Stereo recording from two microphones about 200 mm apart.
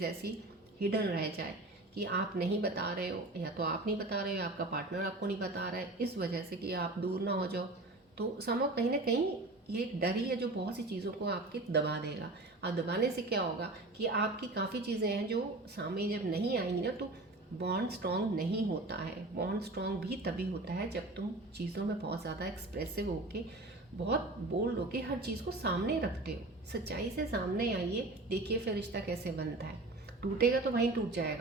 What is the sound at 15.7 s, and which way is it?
A woman's voice, 50° right (ahead or behind).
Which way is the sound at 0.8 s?
50° right (ahead or behind).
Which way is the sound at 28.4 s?
55° right (ahead or behind).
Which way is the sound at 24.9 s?
55° right (ahead or behind).